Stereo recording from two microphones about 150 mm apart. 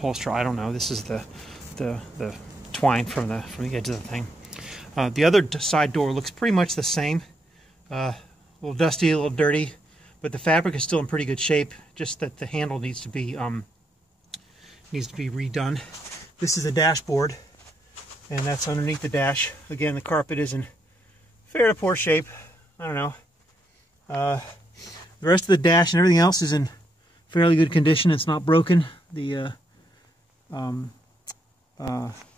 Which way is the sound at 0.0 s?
Centre (ahead or behind).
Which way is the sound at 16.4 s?
20° left (ahead or behind).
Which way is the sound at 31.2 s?
25° left (ahead or behind).